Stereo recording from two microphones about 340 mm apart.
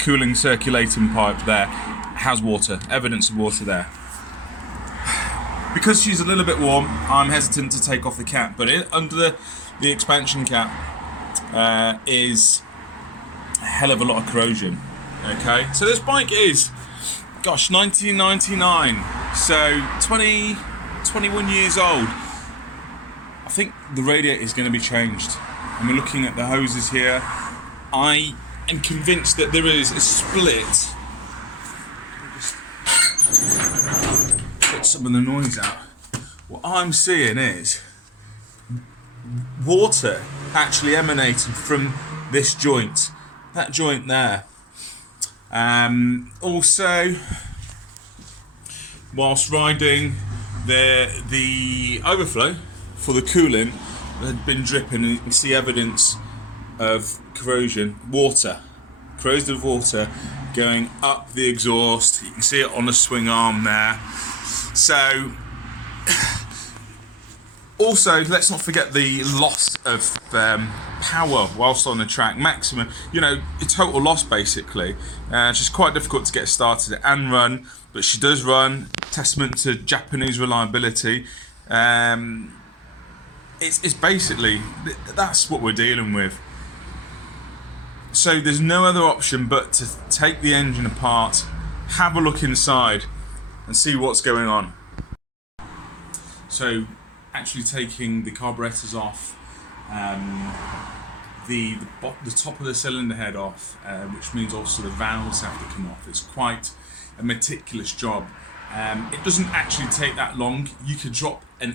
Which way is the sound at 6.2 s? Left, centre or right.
Centre.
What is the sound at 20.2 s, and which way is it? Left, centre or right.
Speech, left.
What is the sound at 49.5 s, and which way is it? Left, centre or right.
Speech, centre.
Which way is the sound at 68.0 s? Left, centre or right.
Centre.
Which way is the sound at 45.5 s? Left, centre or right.
Centre.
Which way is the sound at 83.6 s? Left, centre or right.
Centre.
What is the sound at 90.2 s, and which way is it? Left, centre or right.
Speech, centre.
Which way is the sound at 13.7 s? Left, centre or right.
Centre.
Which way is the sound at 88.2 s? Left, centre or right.
Centre.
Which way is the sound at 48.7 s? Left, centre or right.
Left.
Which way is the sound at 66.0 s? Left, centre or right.
Centre.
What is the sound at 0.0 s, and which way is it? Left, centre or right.
Speech, centre.